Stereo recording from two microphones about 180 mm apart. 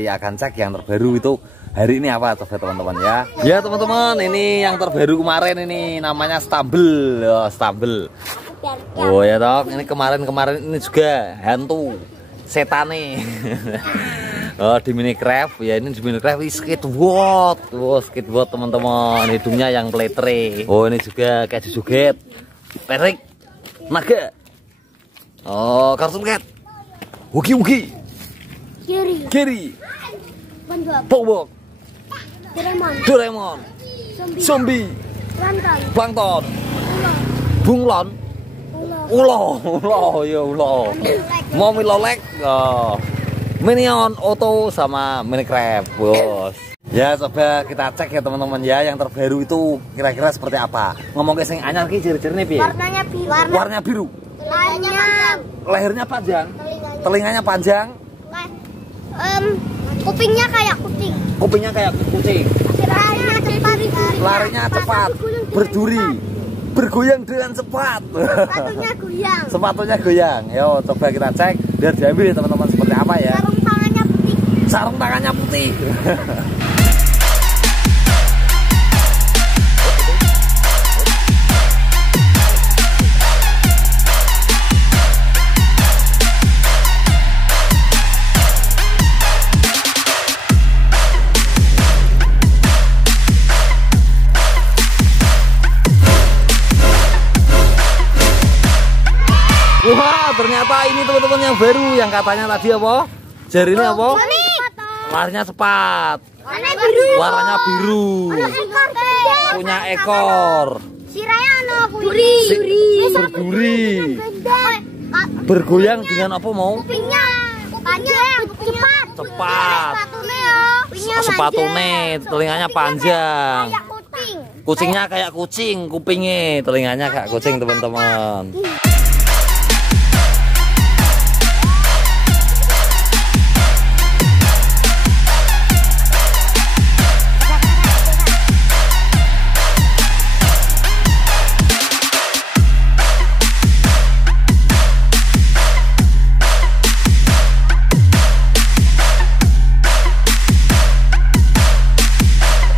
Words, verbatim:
Akan cek yang terbaru itu hari ini apa coba teman-teman ya. Ya teman-teman, ini yang terbaru kemarin ini namanya Stumble, oh, Stumble. Oh ya toh, ini kemarin-kemarin ini juga hantu setane. Oh di Minecraft ya, ini di Minecraft skateboard. Wow, skateboard teman-teman, hidungnya yang pletre. Oh ini juga kayak joget, perik, naga. Oh Cartoon Cat, Wugi Wugi, Kiri, Kiri, Bobok, Doraemon, Doraemon, Zombie, Plankton, Bunglon, Ulo, Ulo, ya Ulo, Mommy Lolek, oh. Minion, Auto sama Minecraft, bos. Ya coba kita cek ya teman-teman ya, yang terbaru itu kira-kira seperti apa. Ngomong ke sing anyar ki ciri-cirine piye? Warnanya biru. Warna, Warna biru. Telinganya panjang. Lehernya panjang. Telinganya, Telinganya panjang. Um, kupingnya kayak kucing. Kupingnya kayak kucing. Larinya cepat. Larinya cepat. Berduri. Bergoyang dengan cepat. Sepatunya goyang. Sepatunya goyang. Yo coba kita cek biar diambil ya teman-teman seperti apa ya. Sarung tangannya putih. Sarung tangannya putih. Wah ternyata ini teman-teman yang baru, yang katanya tadi apa? Jarinya apa? Larinya cepat. Warnanya biru. Warnanya biru. Punya ekor. Siranya ana duri. Berduri. Bergoyang dengan apa mau? Kupingnya panjang, cepat. Cepat. Sepatunya, telinganya panjang. Kucingnya kayak kucing, kupingnya, telinganya kayak kucing teman-teman.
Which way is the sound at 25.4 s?
5° left (ahead or behind).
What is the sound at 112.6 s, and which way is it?
A child's voice, 5° right (ahead or behind).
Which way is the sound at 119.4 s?
Centre (ahead or behind).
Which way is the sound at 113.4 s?
5° left (ahead or behind).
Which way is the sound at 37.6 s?
5° left (ahead or behind).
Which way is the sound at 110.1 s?
5° left (ahead or behind).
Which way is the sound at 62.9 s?
15° left (ahead or behind).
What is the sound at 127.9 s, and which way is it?
A child's voice, 20° left (ahead or behind).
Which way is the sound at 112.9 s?
25° right (ahead or behind).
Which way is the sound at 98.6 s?
Centre (ahead or behind).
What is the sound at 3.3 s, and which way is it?
Speech, 10° left (ahead or behind).